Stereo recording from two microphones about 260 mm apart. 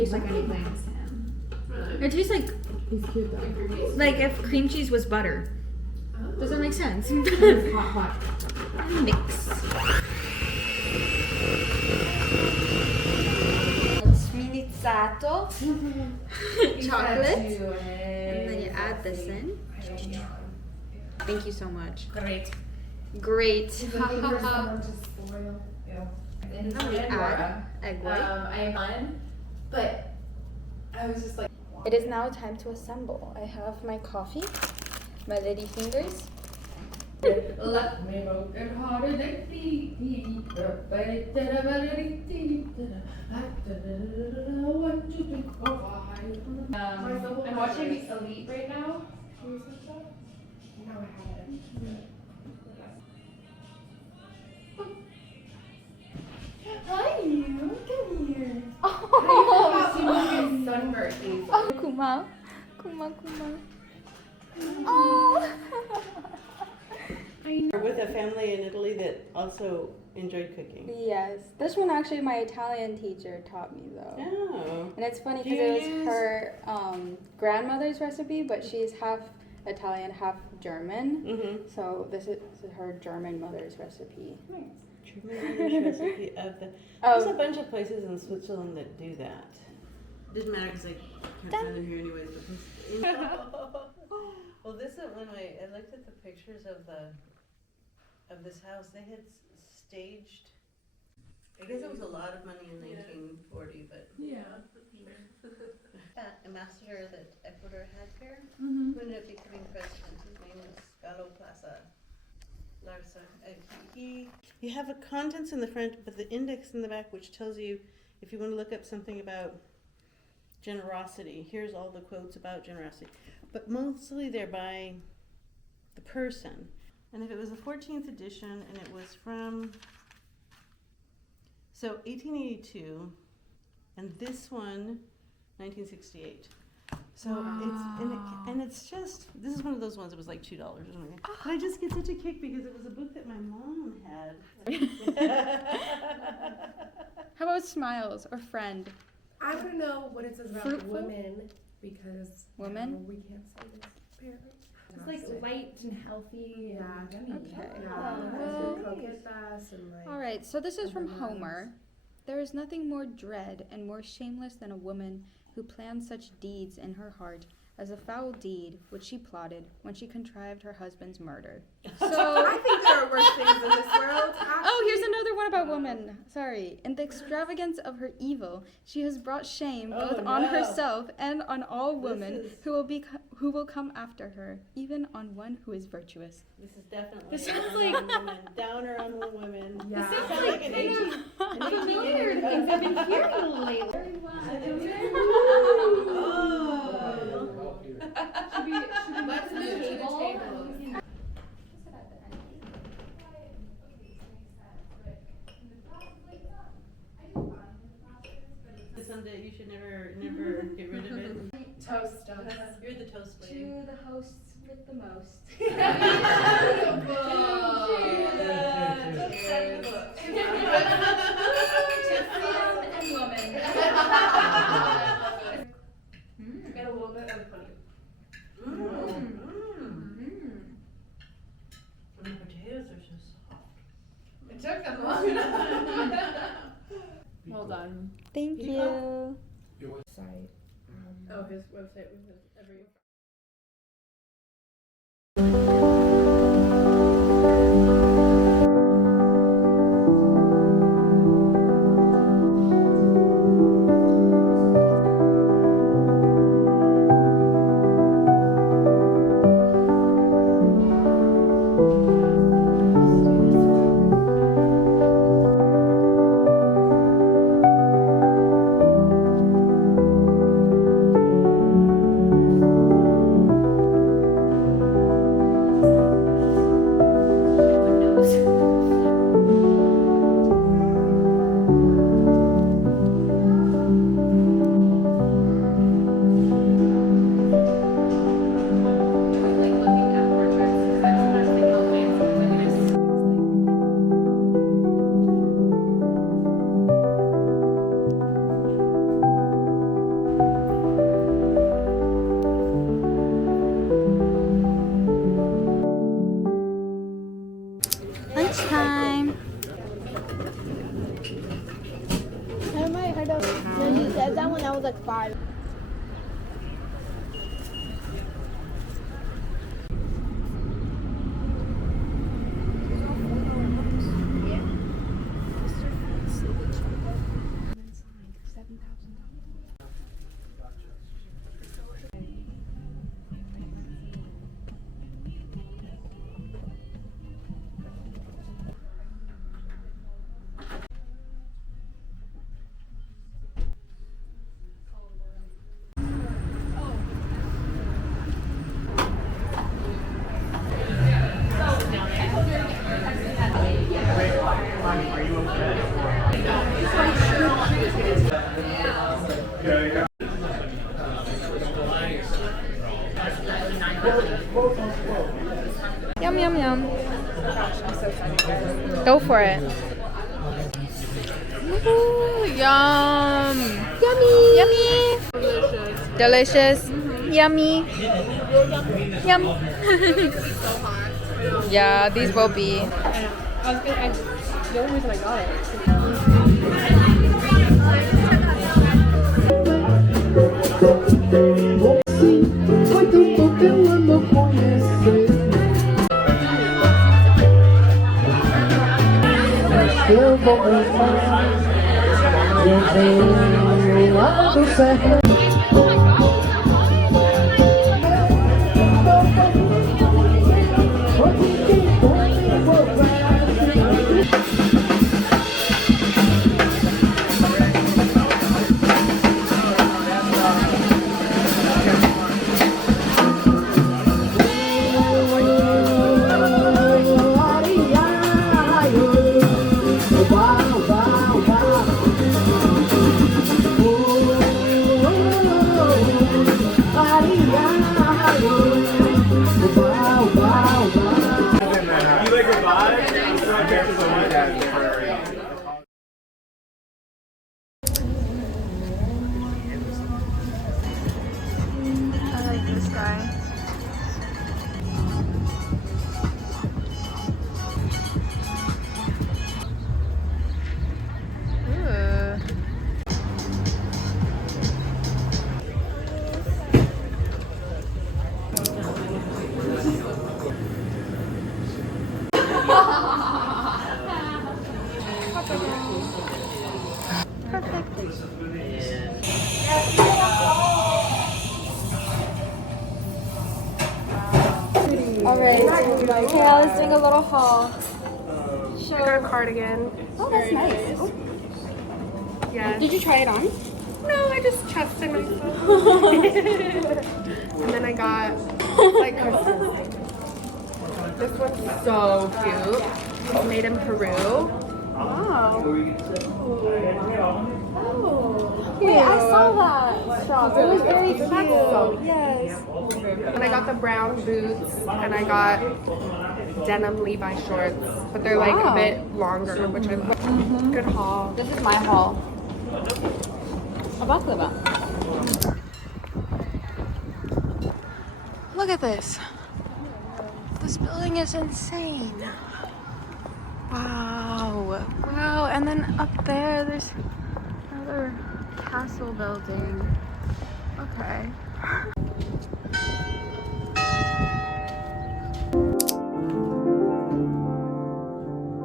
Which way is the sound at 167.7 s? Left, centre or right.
Centre.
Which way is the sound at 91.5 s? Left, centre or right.
Centre.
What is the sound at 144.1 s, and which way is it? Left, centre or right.
A woman's voice, centre.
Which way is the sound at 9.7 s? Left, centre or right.
Centre.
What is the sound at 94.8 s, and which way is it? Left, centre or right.
A woman's voice, centre.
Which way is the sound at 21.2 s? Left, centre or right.
Centre.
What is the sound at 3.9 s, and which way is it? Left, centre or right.
A woman's voice, centre.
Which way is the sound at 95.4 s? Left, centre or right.
Centre.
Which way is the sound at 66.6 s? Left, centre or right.
Centre.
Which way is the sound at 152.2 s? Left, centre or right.
Centre.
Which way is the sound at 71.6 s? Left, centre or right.
Centre.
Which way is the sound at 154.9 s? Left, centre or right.
Centre.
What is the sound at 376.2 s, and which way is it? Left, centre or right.
Speech, centre.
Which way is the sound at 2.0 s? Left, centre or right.
Centre.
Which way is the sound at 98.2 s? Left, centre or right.
Centre.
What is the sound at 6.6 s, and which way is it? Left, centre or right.
A woman's voice, centre.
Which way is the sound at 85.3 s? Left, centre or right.
Centre.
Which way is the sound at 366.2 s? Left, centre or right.
Centre.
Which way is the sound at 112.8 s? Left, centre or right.
Centre.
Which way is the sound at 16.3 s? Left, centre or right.
Centre.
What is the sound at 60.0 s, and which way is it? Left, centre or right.
A woman's voice, centre.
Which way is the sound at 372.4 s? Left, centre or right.
Centre.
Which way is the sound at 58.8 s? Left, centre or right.
Centre.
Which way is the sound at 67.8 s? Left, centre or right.
Centre.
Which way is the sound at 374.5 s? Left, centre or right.
Centre.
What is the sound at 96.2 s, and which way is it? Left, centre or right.
Speech, centre.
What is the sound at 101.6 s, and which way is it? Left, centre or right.
Speech, centre.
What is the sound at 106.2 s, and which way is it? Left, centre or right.
Speech, centre.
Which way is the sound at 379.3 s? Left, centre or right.
Centre.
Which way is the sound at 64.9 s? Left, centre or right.
Centre.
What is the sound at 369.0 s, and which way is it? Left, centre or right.
Speech, centre.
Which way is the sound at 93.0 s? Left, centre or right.
Centre.